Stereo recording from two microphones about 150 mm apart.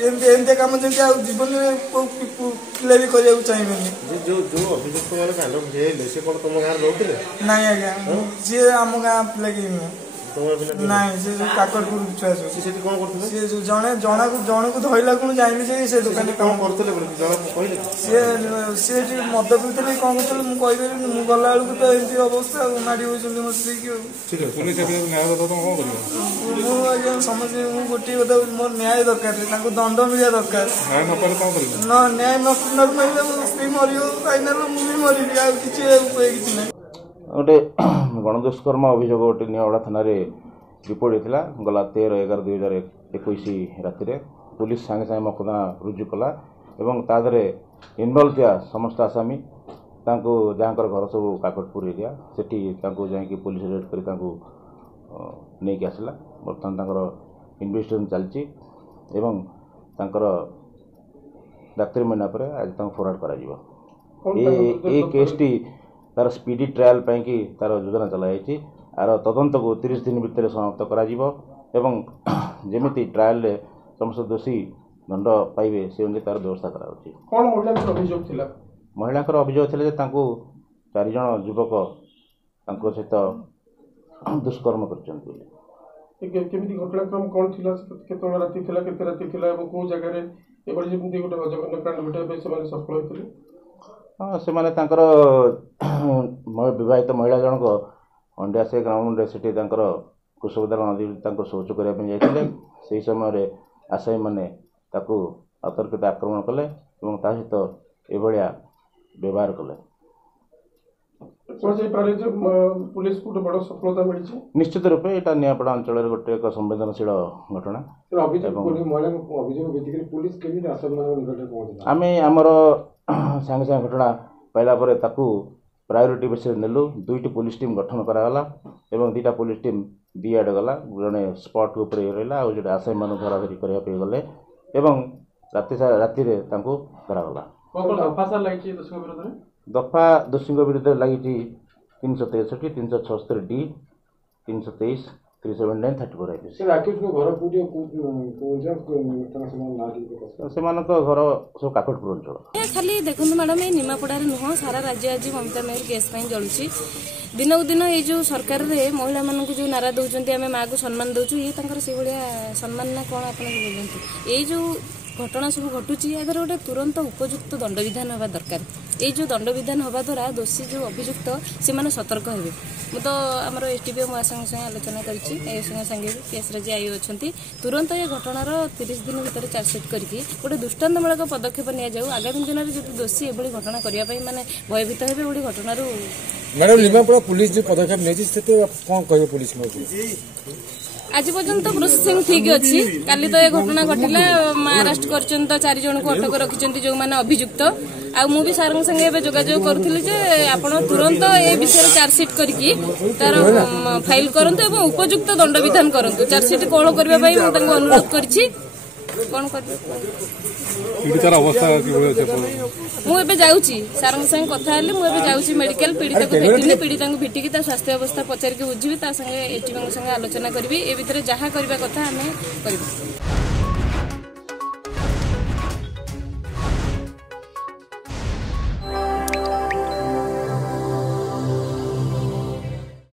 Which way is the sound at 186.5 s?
60° right (ahead or behind).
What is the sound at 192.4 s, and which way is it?
Speech, centre (ahead or behind).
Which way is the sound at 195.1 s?
5° right (ahead or behind).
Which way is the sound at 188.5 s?
40° right (ahead or behind).